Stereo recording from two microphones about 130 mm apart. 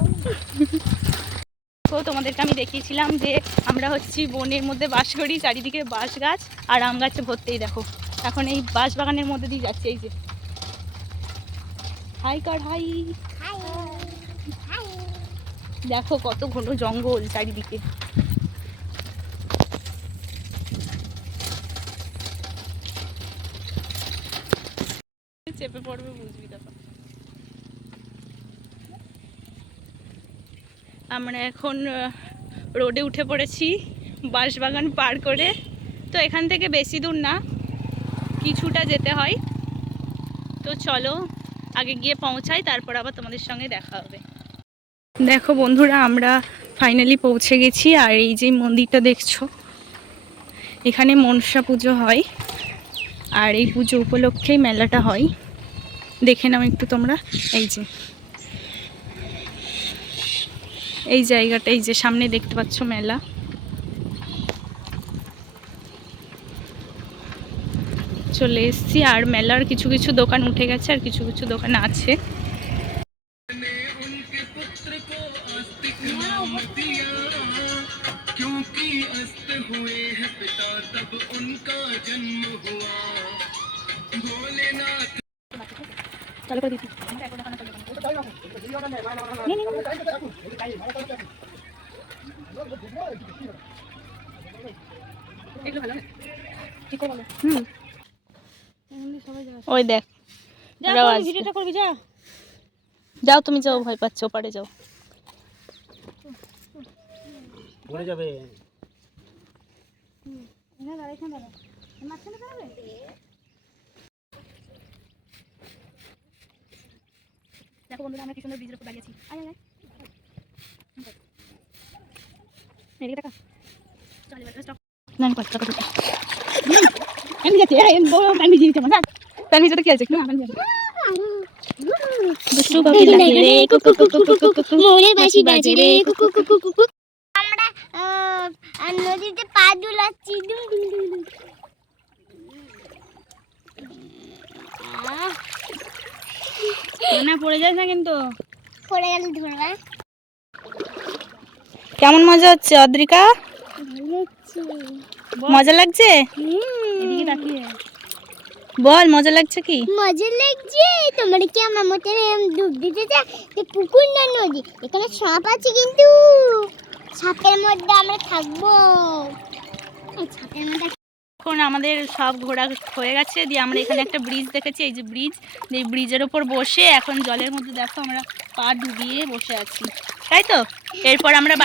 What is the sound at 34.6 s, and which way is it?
Speech, 15° left (ahead or behind).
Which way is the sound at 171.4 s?
10° left (ahead or behind).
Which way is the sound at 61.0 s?
10° right (ahead or behind).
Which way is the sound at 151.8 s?
15° left (ahead or behind).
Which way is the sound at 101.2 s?
40° right (ahead or behind).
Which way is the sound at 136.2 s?
65° left (ahead or behind).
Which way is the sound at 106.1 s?
5° left (ahead or behind).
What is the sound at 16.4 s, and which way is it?
Speech, 5° right (ahead or behind).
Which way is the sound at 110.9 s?
Centre (ahead or behind).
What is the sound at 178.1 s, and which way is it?
Speech, 40° right (ahead or behind).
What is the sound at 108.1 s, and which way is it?
Speech, 10° right (ahead or behind).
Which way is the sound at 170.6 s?
60° left (ahead or behind).